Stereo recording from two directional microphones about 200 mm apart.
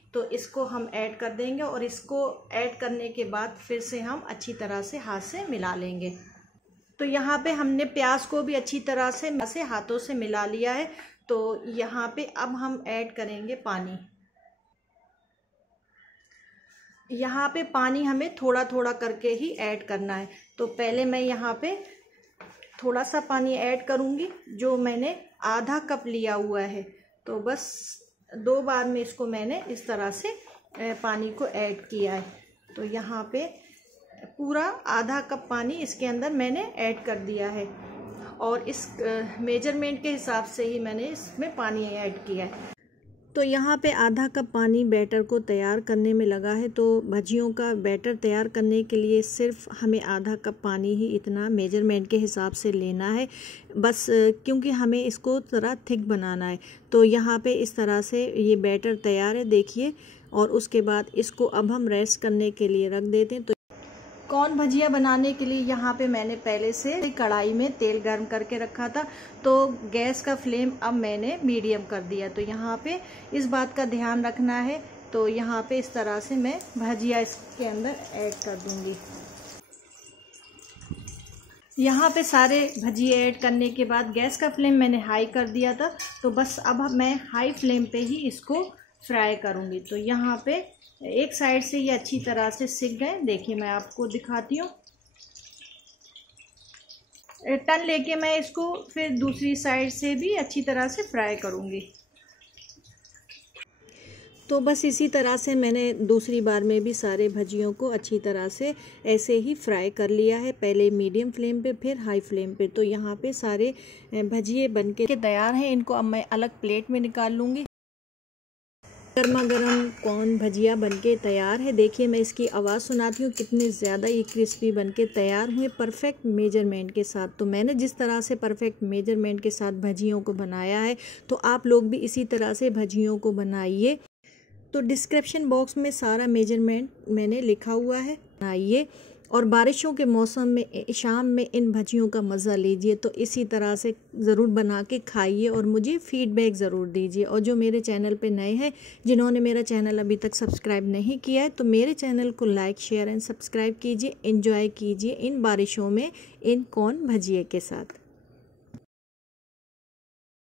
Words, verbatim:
तो इसको हम ऐड कर देंगे और इसको ऐड करने के बाद फिर से हम अच्छी तरह से हाथ से मिला लेंगे। तो यहाँ पे हमने प्याज को भी अच्छी तरह से से हाथों से मिला लिया है। तो यहाँ पे अब हम ऐड करेंगे पानी। यहाँ पे पानी हमें थोड़ा थोड़ा करके ही ऐड करना है। तो पहले मैं यहाँ पे थोड़ा सा पानी ऐड करूँगी, जो मैंने आधा कप लिया हुआ है। तो बस दो बार में इसको मैंने इस तरह से पानी को ऐड किया है। तो यहाँ पे पूरा आधा कप पानी इसके अंदर मैंने ऐड कर दिया है और इस मेजरमेंट के हिसाब से ही मैंने इसमें पानी ऐड किया है। तो यहाँ पे आधा कप पानी बैटर को तैयार करने में लगा है। तो भजियों का बैटर तैयार करने के लिए सिर्फ हमें आधा कप पानी ही इतना मेजरमेंट के हिसाब से लेना है बस, क्योंकि हमें इसको थोड़ा थिक बनाना है। तो यहाँ पे इस तरह से ये बैटर तैयार है, देखिए। और उसके बाद इसको अब हम रेस्ट करने के लिए रख देते हैं। तो कॉर्न भजिया बनाने के लिए यहाँ पे मैंने पहले से कढ़ाई में तेल गर्म करके रखा था। तो गैस का फ्लेम अब मैंने मीडियम कर दिया। तो यहाँ पे इस बात का ध्यान रखना है। तो यहाँ पे इस तरह से मैं भजिया इसके अंदर ऐड कर दूँगी। यहाँ पे सारे भजिए ऐड करने के बाद गैस का फ्लेम मैंने हाई कर दिया था। तो बस अब मैं हाई फ्लेम पे ही इसको फ्राई करूँगी। तो यहाँ पे एक साइड से ये अच्छी तरह से सिक गए, देखिए मैं आपको दिखाती हूँ। टर्न लेके मैं इसको फिर दूसरी साइड से भी अच्छी तरह से फ्राई करूँगी। तो बस इसी तरह से मैंने दूसरी बार में भी सारे भजियों को अच्छी तरह से ऐसे ही फ्राई कर लिया है, पहले मीडियम फ्लेम पे फिर हाई फ्लेम पे। तो यहाँ पे सारे भजिए बनके तैयार हैं। इनको अब मैं अलग प्लेट में निकाल लूँगी। गर्मा गर्म कॉर्न भजिया बनके तैयार है। देखिए मैं इसकी आवाज़ सुनाती हूँ, कितने ज़्यादा ये क्रिस्पी बनके तैयार हुए परफेक्ट मेजरमेंट के साथ। तो मैंने जिस तरह से परफेक्ट मेजरमेंट के साथ भजियों को बनाया है, तो आप लोग भी इसी तरह से भजियों को बनाइए। तो डिस्क्रिप्शन बॉक्स में सारा मेजरमेंट मैंने लिखा हुआ है, बनाइए। और बारिशों के मौसम में शाम में इन भजियों का मज़ा लीजिए। तो इसी तरह से ज़रूर बना के खाइए और मुझे फ़ीडबैक ज़रूर दीजिए। और जो मेरे चैनल पे नए हैं, जिन्होंने मेरा चैनल अभी तक सब्सक्राइब नहीं किया है, तो मेरे चैनल को लाइक शेयर एंड सब्सक्राइब कीजिए। एंजॉय कीजिए इन बारिशों में इन कॉर्न भजिए के साथ।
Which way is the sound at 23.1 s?
10° right (ahead or behind).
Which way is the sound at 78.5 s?
20° left (ahead or behind).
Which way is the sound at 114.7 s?
30° left (ahead or behind).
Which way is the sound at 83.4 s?
40° left (ahead or behind).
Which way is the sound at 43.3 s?
40° left (ahead or behind).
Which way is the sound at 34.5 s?
Centre (ahead or behind).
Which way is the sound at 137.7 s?
40° left (ahead or behind).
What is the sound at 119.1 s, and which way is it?
Speech, 35° left (ahead or behind).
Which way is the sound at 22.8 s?
10° right (ahead or behind).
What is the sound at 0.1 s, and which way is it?
A woman's voice, 5° left (ahead or behind).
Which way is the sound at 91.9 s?
35° left (ahead or behind).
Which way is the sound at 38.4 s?
5° left (ahead or behind).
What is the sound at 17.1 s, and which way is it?
A woman's voice, 10° left (ahead or behind).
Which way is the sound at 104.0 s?
35° left (ahead or behind).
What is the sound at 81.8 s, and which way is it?
A woman's voice, 35° left (ahead or behind).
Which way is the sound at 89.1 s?
30° left (ahead or behind).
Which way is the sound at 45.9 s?
35° left (ahead or behind).